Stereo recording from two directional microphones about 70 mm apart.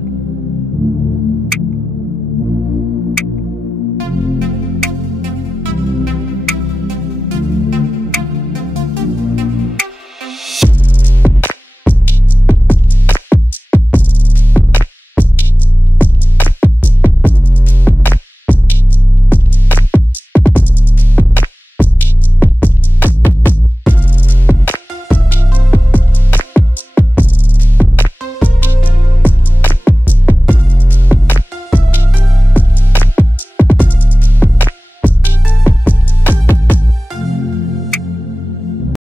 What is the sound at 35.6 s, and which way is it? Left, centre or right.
Music, left.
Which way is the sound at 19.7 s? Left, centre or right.
Left.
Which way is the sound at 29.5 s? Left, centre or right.
Left.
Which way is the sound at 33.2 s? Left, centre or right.
Left.